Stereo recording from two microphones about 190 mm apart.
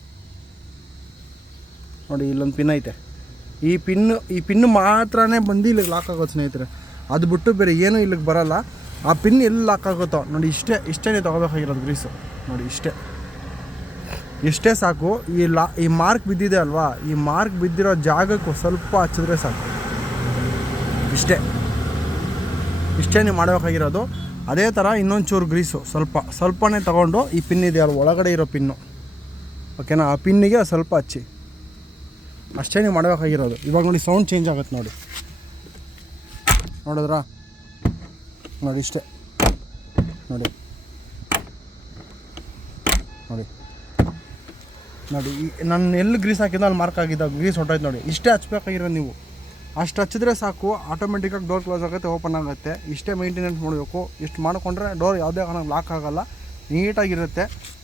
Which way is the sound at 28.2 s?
5° left (ahead or behind).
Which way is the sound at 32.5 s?
10° right (ahead or behind).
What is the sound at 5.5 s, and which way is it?
A man's voice, 20° right (ahead or behind).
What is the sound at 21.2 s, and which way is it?
Speech, 10° left (ahead or behind).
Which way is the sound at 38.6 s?
20° right (ahead or behind).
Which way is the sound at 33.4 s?
35° right (ahead or behind).